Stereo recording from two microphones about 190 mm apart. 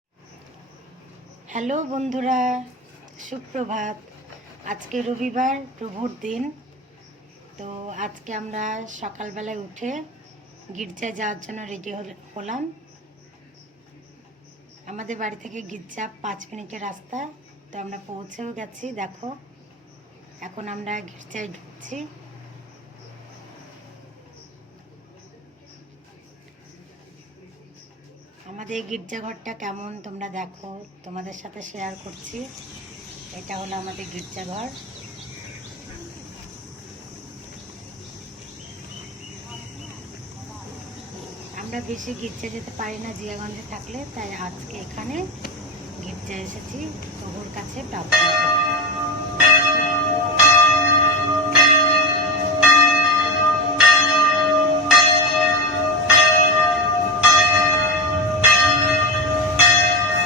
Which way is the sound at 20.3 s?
40° right (ahead or behind).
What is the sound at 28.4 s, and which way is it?
A woman's voice, 40° right (ahead or behind).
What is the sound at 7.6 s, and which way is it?
Speech, 40° right (ahead or behind).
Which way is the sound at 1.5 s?
40° right (ahead or behind).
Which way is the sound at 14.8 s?
40° right (ahead or behind).